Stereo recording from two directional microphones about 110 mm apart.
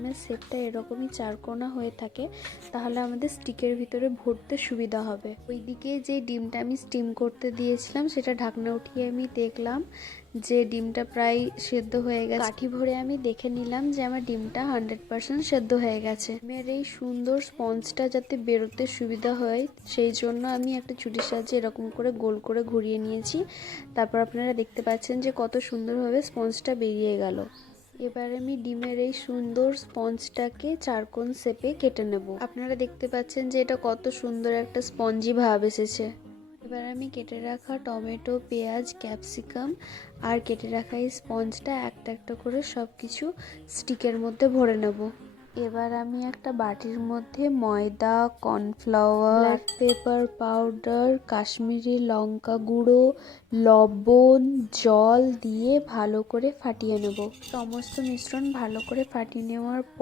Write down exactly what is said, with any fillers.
শেপটা এরকমই চারকোনা হয়ে থাকে, তাহলে আমাদের স্টিকের ভিতরে ভরতে সুবিধা হবে। ওইদিকে যে ডিমটা আমি স্টিম করতে দিয়েছিলাম সেটা ঢাকনা উঠিয়ে আমি দেখলাম যে ডিমটা প্রায় সেদ্ধ হয়ে গেছে। কাঠি ভরে আমি দেখে নিলাম যে আমার ডিমটা হান্ড্রেড পার্সেন্ট সেদ্ধ হয়ে গেছে। ডিমের এই সুন্দর স্পঞ্জটা যাতে বেরোতে সুবিধা হয় সেই জন্য আমি একটা ছুরির সাহায্যে এরকম করে গোল করে ঘুরিয়ে নিয়েছি। তারপর আপনারা দেখতে পাচ্ছেন যে কত সুন্দরভাবে স্পঞ্জটা বেরিয়ে গেল। এবার আমি ডিমের এই সুন্দর স্পঞ্জটাকে চারকোন শেপে কেটে নেব। আপনারা দেখতে পাচ্ছেন যে এটা কত সুন্দর একটা স্পঞ্জি ভাব এসেছে। এবার আমি কেটে রাখা টমেটো, পেঁয়াজ, ক্যাপসিকাম আর কেটে রাখা এই স্পঞ্জটা একটা একটা করে সব কিছু স্টিকের মধ্যে ভরে নেব। এবার আমি একটা বাটির মধ্যে ময়দা, cornflour, black pepper powder, Kashmiri লঙ্কা গুঁড়ো, লবণ, জল দিয়ে ভালো করে ফাটিয়ে নেব। সমস্ত মিশ্রণ ভালো করে ফাটিয়ে নেওয়ার পর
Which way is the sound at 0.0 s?
30° left (ahead or behind).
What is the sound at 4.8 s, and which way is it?
A woman's voice, 30° left (ahead or behind).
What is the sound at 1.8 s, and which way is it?
A woman's voice, 35° left (ahead or behind).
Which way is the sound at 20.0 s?
30° left (ahead or behind).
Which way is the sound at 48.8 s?
30° left (ahead or behind).